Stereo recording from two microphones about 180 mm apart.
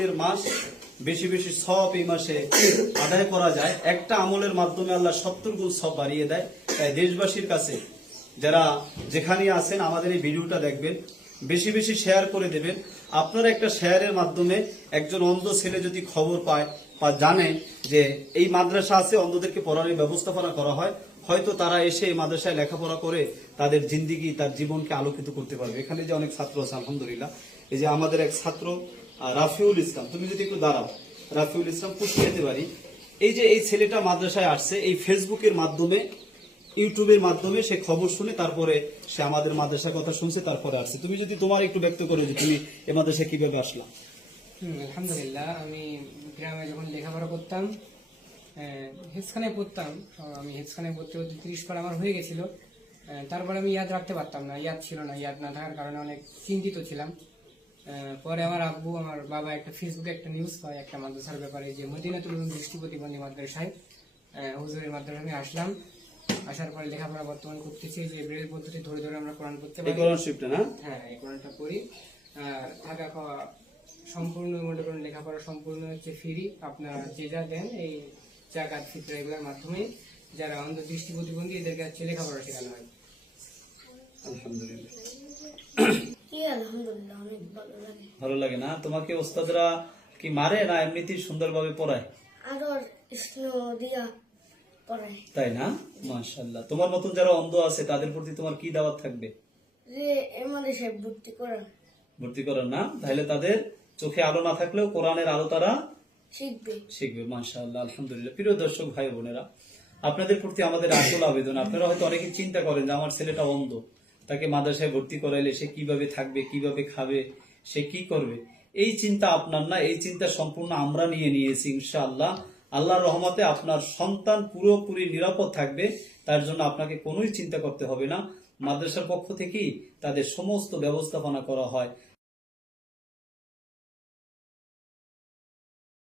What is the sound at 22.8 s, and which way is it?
A man's voice, centre (ahead or behind).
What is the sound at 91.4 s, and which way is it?
A man's voice, centre (ahead or behind).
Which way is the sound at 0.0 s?
Centre (ahead or behind).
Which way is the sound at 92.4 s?
15° right (ahead or behind).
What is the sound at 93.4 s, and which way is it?
Speech, 15° right (ahead or behind).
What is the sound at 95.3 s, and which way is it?
A man's voice, centre (ahead or behind).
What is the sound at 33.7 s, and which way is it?
A man's voice, 5° left (ahead or behind).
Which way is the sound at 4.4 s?
5° right (ahead or behind).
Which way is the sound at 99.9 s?
10° right (ahead or behind).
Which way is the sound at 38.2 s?
Centre (ahead or behind).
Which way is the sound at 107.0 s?
5° left (ahead or behind).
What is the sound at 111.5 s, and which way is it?
A man's voice, centre (ahead or behind).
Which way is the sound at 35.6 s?
20° left (ahead or behind).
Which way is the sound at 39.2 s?
15° left (ahead or behind).